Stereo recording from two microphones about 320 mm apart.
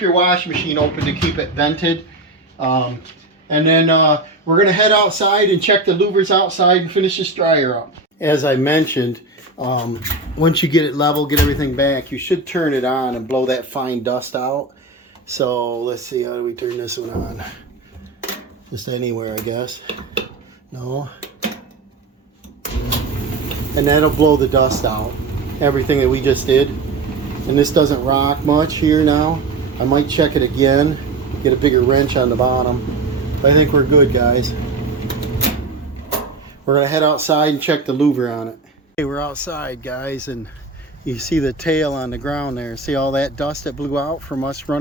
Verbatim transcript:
your washing machine open to keep it vented. Um, and then uh, we're going to head outside and check the louvers outside and finish this dryer up. As I mentioned, um, once you get it level, get everything back, you should turn it on and blow that fine dust out. So let's see, how do we turn this one on? Just anywhere, I guess. No. And that'll blow the dust out. Everything that we just did. And this doesn't rock much here now. I might check it again, get a bigger wrench on the bottom. But I think we're good, guys. We're gonna head outside and check the louver on it. Okay, we're outside, guys, and you see the tail on the ground there. See all that dust that blew out from us running?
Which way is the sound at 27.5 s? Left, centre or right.
Centre.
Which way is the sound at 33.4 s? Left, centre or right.
Right.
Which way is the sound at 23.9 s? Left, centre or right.
Centre.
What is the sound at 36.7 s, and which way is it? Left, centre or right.
Speech, centre.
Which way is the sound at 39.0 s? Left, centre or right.
Centre.